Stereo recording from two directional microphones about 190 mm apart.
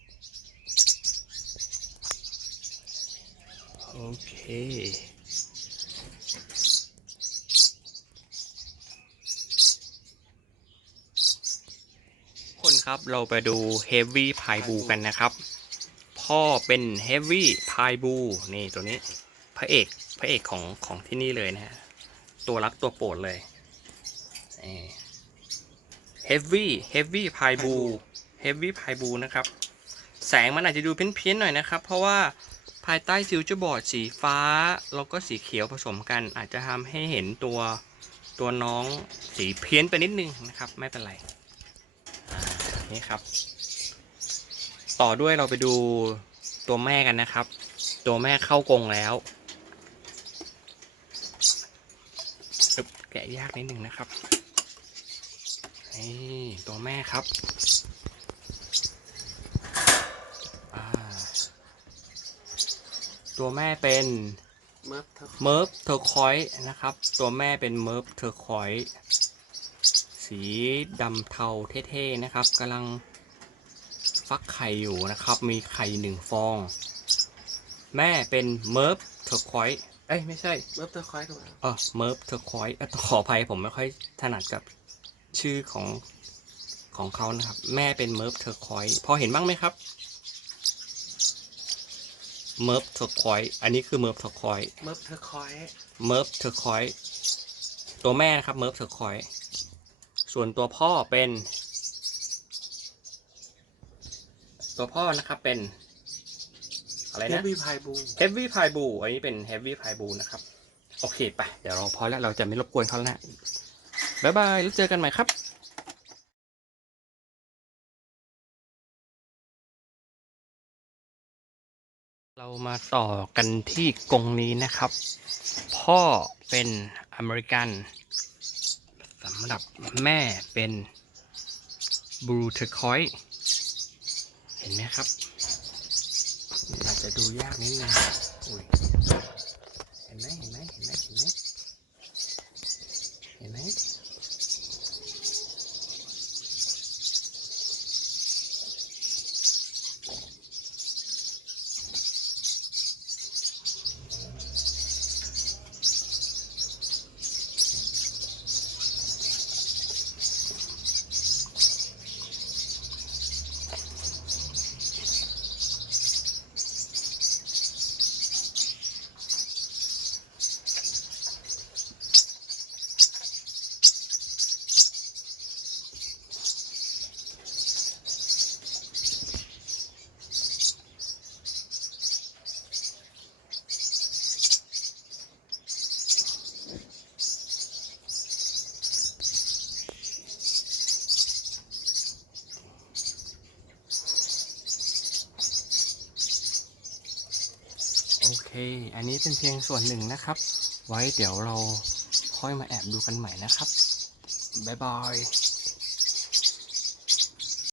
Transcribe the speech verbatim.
โอเคคนครับเราไปดูเฮฟวี่พายบูกันนะครับพ่อเป็นเฮฟวี่พายบูนี่ตัวนี้พระเอกพระเอกของของที่นี่เลยนะฮะตัวรักตัวโปรดเลยเฮฟวี่เฮฟวี่พายบูเฮฟวี่พายบูนะครับแสงมันอาจจะดูเพี้ยนๆหน่อยนะครับเพราะว่าภายใต้ฟิวเจอร์บอร์ดสีฟ้าแล้วก็สีเขียวผสมกันอาจจะทำให้เห็นตัวตัวน้องสีเพี้ยนไปนิดนึงนะครับไม่เป็นไรนี่ครับต่อด้วยเราไปดูตัวแม่กันนะครับตัวแม่เข้ากรงแล้วแกะยากนิดนึงนะครับนี่ตัวแม่ครับตัวแม่เป็นเมิร์ฟเมิร์ฟเทอร์คอยส์นะครับตัวแม่เป็นเมิร์ฟเทอร์คอยส์สีดำเทาเท่ๆนะครับกำลังฟักไข่อยู่นะครับมีไข่หนึ่งฟองแม่เป็นเมิร์ฟเทอร์คอยส์เอ้ยไม่ใช่เมิร์ฟเทอร์คอยส์ถูกไหมเออเมิร์ฟเทอร์คอยส์ขออภัยผมไม่ค่อยถนัดกับชื่อของของเขานะครับแม่เป็นเมิร์ฟเทอร์คอยส์พอเห็นบ้างไหมครับเมิร์ฟเทอร์คอยส์อันนี้คือเมิร์ฟเทอร์คอยส์เมิร์ฟเทอร์คอยส์เมิร์ฟเทอร์คอยส์ตัวแม่นะครับเมิร์ฟเทอร์คอยส์ส่วนตัวพ่อเป็นตัวพ่อนะครับเป็นอะไรนะเฮฟวี่พายบูเฮฟวี่พายบูอันนี้เป็นเฮฟวี่พายบูนะครับโอเคไปเดี๋ยวเราพอแล้วเราจะไม่รบกวนเขาแล้วนะบ๊ายบายแล้วเจอกันใหม่ครับเรามาต่อกันที่กรงนี้นะครับพ่อเป็นอเมริกันสำหรับแม่เป็นบลูเทอร์คอยส์เห็นไหมครับอาจจะดูยากนิดนึงอุ้ยเห็นไหมเห็นไหมเห็นไหมเห็นไหมเห็นไหมโอเคอันนี้เป็นเพียงส่วนหนึ่งนะครับไว้เดี๋ยวเราค่อยมาแอบดูกันใหม่นะครับบ๊ายบาย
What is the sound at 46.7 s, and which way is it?
Speech, 20° right (ahead or behind).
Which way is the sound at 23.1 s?
Centre (ahead or behind).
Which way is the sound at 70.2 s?
25° right (ahead or behind).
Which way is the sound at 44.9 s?
20° right (ahead or behind).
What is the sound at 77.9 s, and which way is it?
Speech, 25° right (ahead or behind).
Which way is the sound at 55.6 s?
10° right (ahead or behind).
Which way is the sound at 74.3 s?
25° right (ahead or behind).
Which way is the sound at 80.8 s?
5° left (ahead or behind).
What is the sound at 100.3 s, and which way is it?
Speech, 25° right (ahead or behind).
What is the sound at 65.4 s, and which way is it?
Speech, 25° right (ahead or behind).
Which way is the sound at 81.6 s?
25° right (ahead or behind).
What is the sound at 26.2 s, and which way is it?
Speech, centre (ahead or behind).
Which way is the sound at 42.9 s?
20° right (ahead or behind).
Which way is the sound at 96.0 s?
25° right (ahead or behind).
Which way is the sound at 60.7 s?
20° right (ahead or behind).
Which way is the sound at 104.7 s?
20° right (ahead or behind).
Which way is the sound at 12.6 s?
Centre (ahead or behind).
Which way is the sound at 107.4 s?
20° left (ahead or behind).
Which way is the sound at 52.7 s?
15° right (ahead or behind).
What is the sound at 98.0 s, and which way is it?
Speech, 30° right (ahead or behind).